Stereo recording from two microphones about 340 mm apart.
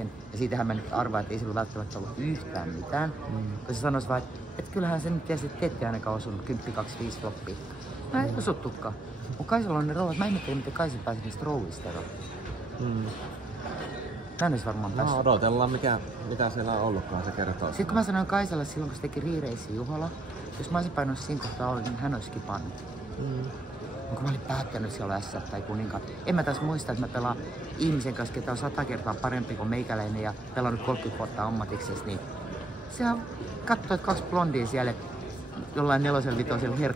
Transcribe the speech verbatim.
Ja siitähän mä nyt arvaan, että ei sillä välttämättä ollut yhtään mitään. Mm. Kun se sanois vaan, että et kyllähän se nyt tiesi, että te ette ainakaan osunut kymmenen kaksikymmentäviisi floppia. Mä en osuttukaan. Mut Kaisalla on ne rouvat. Mä ihmettelin, miten Kaisa pääsi niistä rouvista eroon. Mm. Mä en ois varmaan päässyt. No odotellaan mikä, mitä siellä on ollutkaan, se kertoo. Sitten kun mä sanoin Kaisalle silloin, kun se teki riireisiä Juhola, jos mä olisin painanut siinä kohtaa niin hän olisi kipannut. Mm. Kun mä olin päättänyt siellä olla S tai kuninkaat. En mä taas muista, että mä pelaan ihmisen kanssa, ketä on sata kertaa parempi kuin meikäläinen ja pelannut kolmekymmentä vuotta ammatiksessa, niin sehän katsoo, että kaksi blondia siellä jollain nelosella vitosella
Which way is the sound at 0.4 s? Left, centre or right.
Centre.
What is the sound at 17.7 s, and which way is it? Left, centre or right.
Speech, centre.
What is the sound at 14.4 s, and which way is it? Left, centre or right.
Speech, centre.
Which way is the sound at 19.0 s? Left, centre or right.
Centre.